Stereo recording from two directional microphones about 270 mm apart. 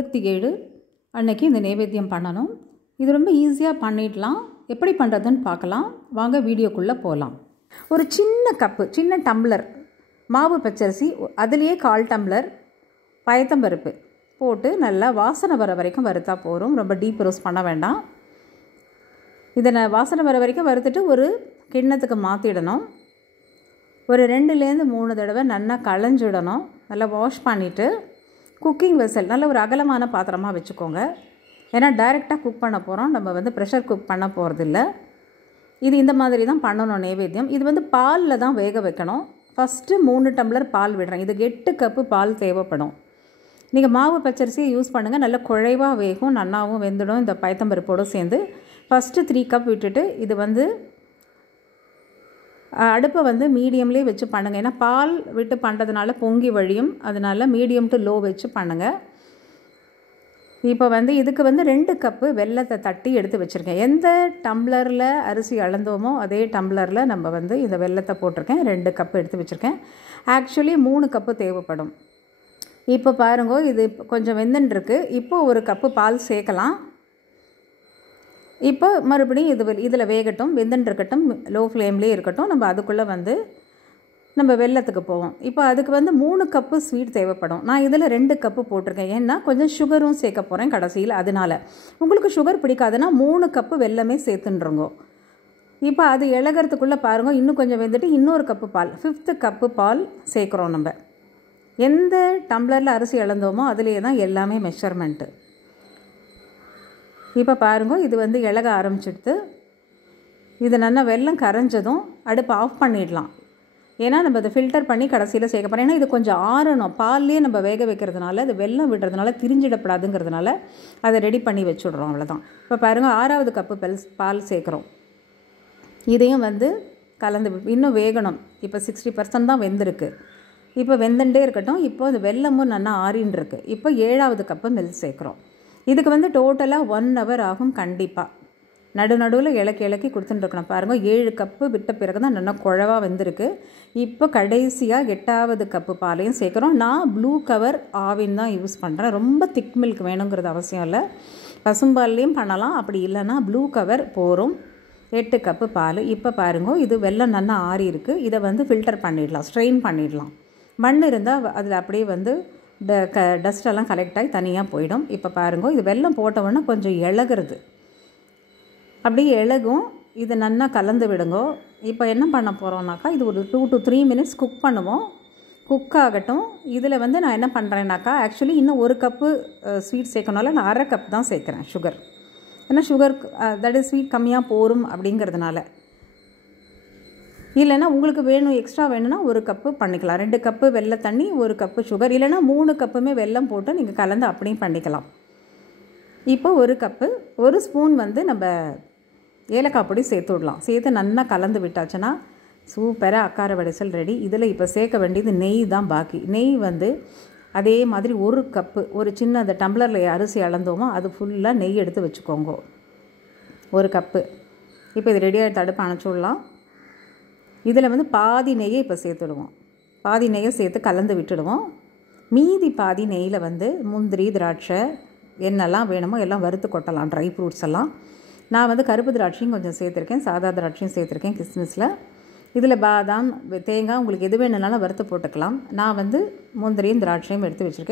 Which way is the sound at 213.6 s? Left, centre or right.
Left.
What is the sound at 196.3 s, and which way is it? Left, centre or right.
A woman's voice, left.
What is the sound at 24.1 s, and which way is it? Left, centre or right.
A woman's voice, centre.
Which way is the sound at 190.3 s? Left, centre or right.
Left.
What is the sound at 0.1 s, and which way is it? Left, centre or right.
A woman's voice, centre.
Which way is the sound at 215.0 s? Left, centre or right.
Left.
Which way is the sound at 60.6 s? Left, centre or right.
Centre.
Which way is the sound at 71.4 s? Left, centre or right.
Centre.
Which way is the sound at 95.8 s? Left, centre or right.
Centre.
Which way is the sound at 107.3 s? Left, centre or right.
Centre.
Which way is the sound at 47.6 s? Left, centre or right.
Centre.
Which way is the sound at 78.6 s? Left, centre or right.
Centre.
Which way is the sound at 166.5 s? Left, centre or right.
Centre.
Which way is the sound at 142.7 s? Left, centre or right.
Centre.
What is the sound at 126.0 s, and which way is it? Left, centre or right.
A woman's voice, centre.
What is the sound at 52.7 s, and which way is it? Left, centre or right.
A woman's voice, centre.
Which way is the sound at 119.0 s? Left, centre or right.
Left.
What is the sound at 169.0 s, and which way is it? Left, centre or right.
A woman's voice, left.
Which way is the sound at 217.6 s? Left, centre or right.
Centre.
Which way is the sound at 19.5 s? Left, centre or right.
Centre.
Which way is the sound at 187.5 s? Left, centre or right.
Left.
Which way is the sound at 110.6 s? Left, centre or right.
Centre.